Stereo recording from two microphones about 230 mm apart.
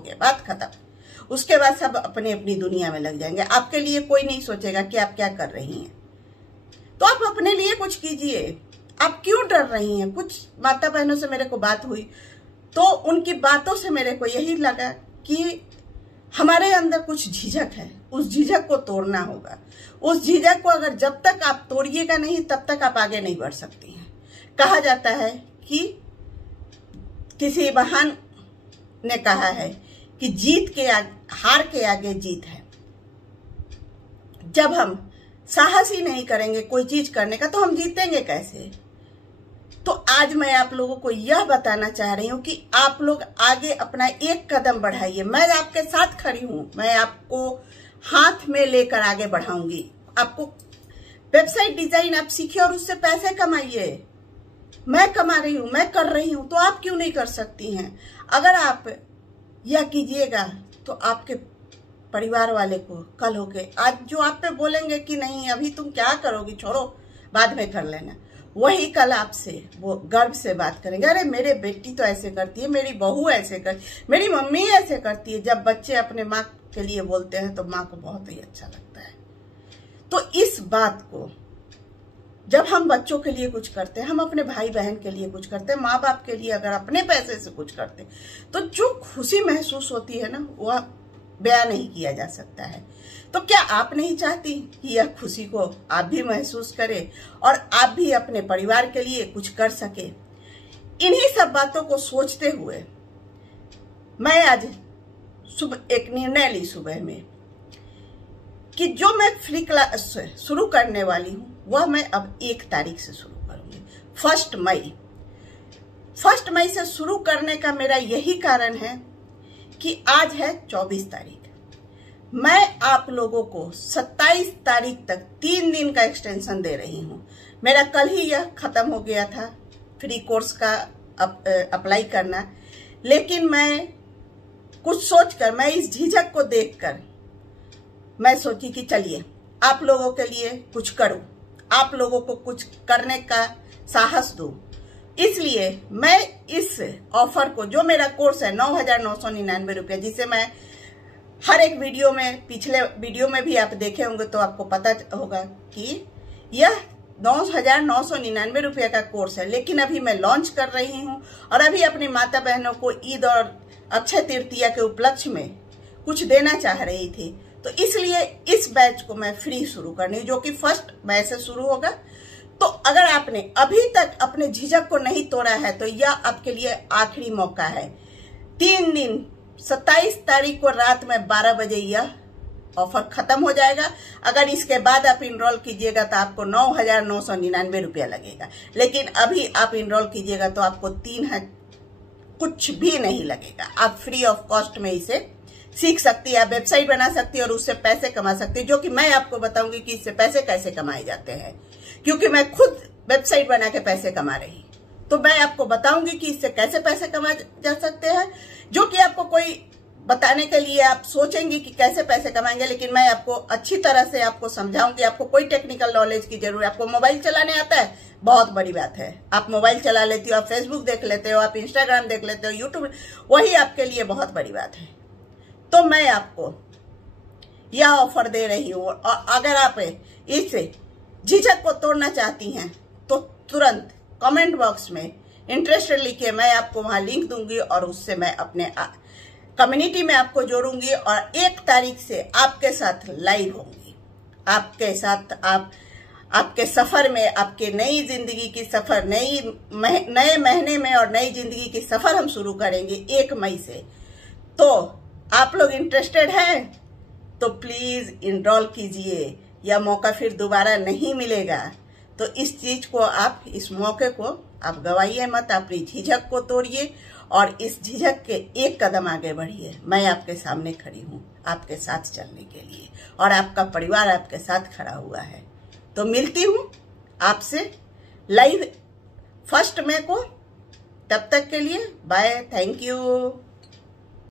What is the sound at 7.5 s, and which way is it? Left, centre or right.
Speech, centre.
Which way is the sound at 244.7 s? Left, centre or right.
Centre.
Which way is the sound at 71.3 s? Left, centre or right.
Centre.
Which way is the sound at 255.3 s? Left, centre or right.
Centre.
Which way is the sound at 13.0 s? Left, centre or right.
Centre.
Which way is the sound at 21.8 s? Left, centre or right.
Centre.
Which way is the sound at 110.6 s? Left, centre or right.
Centre.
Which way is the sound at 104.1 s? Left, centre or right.
Centre.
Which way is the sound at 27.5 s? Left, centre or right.
Centre.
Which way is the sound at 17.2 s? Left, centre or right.
Left.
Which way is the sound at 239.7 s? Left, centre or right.
Centre.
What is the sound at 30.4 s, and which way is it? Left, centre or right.
Speech, centre.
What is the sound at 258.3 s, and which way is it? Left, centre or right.
A woman's voice, centre.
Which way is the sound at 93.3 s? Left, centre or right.
Centre.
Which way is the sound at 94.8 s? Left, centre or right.
Centre.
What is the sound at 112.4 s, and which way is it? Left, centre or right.
A woman's voice, centre.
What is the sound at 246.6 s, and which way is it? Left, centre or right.
A woman's voice, centre.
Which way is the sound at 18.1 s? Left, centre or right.
Centre.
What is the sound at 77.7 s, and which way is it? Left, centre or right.
A woman's voice, centre.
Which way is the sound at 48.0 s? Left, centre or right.
Centre.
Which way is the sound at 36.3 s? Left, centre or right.
Centre.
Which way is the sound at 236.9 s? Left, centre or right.
Centre.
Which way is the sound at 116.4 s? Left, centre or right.
Centre.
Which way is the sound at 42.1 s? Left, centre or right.
Centre.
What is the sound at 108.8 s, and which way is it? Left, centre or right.
A woman's voice, centre.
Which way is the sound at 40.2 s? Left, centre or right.
Centre.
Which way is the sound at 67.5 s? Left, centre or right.
Centre.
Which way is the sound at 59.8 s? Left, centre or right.
Centre.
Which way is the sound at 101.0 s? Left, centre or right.
Centre.